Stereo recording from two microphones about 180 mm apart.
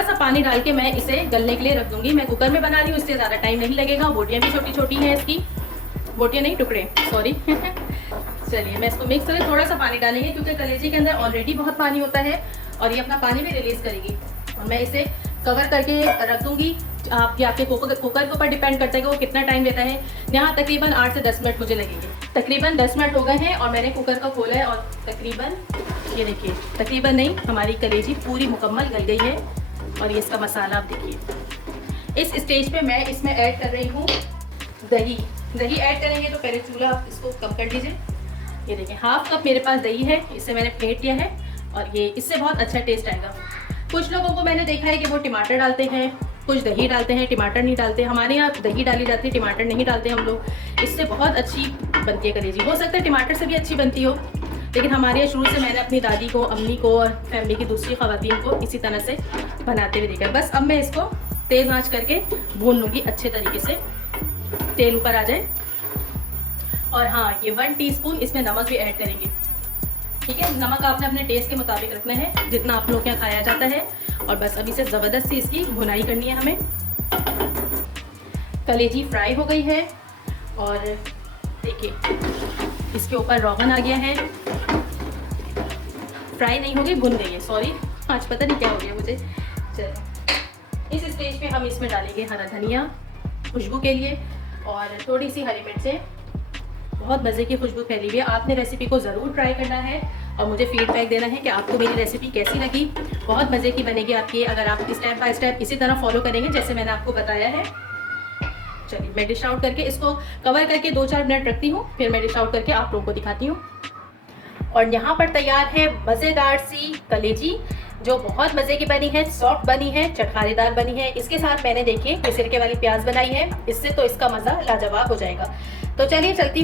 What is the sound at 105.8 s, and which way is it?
A woman's voice, 45° left (ahead or behind).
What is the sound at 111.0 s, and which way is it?
A woman's voice, 35° left (ahead or behind).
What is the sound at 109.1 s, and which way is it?
A woman's voice, 30° left (ahead or behind).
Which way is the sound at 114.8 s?
5° left (ahead or behind).